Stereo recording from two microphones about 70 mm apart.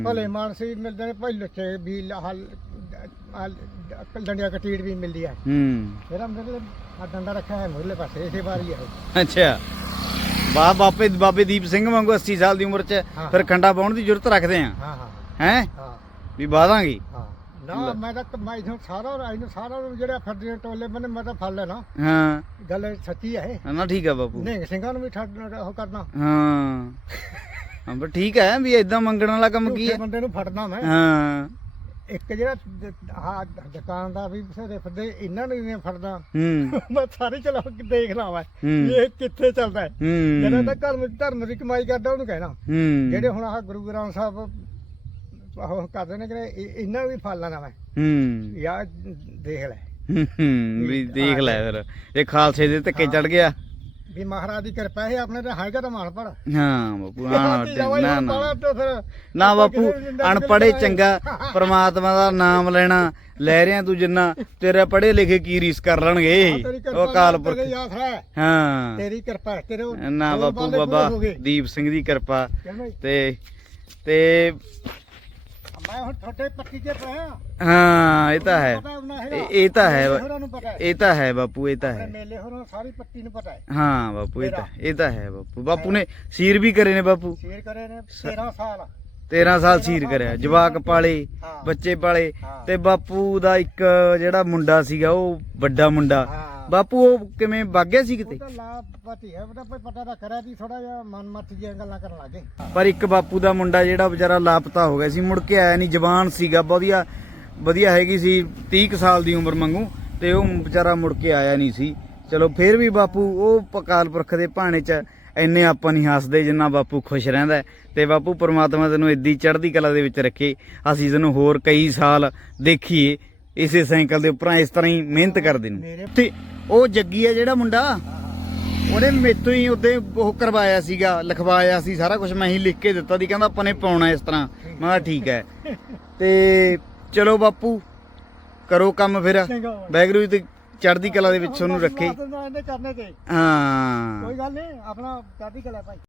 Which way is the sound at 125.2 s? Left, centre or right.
Right.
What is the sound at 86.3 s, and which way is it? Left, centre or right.
A man's voice, centre.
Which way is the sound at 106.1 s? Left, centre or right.
Right.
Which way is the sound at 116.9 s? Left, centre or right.
Centre.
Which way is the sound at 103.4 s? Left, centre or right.
Centre.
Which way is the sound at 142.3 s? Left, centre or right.
Right.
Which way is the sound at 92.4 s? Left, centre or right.
Right.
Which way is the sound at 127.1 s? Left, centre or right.
Right.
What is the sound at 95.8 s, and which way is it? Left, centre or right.
A man's voice, centre.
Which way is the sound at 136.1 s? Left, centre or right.
Right.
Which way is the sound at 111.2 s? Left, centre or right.
Right.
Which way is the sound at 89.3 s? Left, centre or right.
Centre.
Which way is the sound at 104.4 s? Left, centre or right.
Right.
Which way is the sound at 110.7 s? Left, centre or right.
Right.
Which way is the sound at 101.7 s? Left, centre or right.
Right.